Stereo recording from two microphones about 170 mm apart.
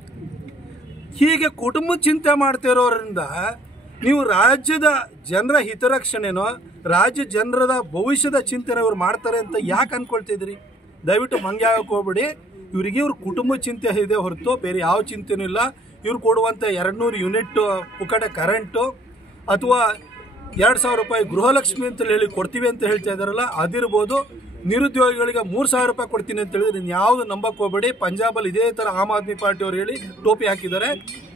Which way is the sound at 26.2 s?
35° left (ahead or behind).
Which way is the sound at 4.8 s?
5° left (ahead or behind).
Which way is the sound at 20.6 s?
5° left (ahead or behind).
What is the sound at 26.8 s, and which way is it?
Speech, 5° left (ahead or behind).